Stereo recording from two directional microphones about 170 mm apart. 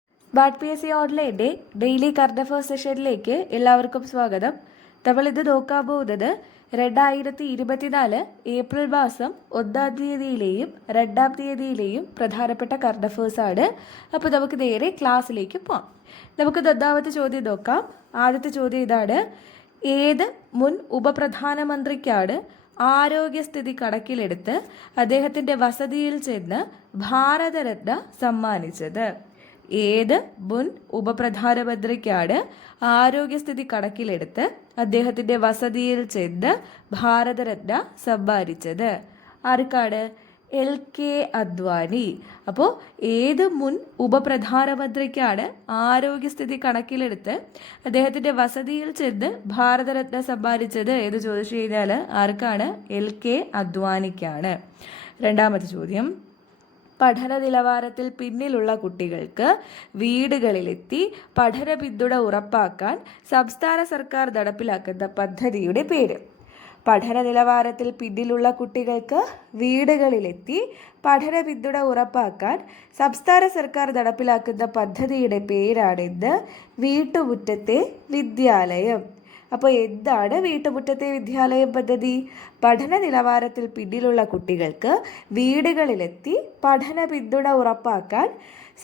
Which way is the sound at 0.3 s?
20° left (ahead or behind).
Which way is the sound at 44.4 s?
25° left (ahead or behind).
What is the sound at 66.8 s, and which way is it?
A woman's voice, 10° left (ahead or behind).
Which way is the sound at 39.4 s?
20° left (ahead or behind).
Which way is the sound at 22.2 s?
25° left (ahead or behind).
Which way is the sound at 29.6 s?
25° left (ahead or behind).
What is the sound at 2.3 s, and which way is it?
A woman's voice, 20° left (ahead or behind).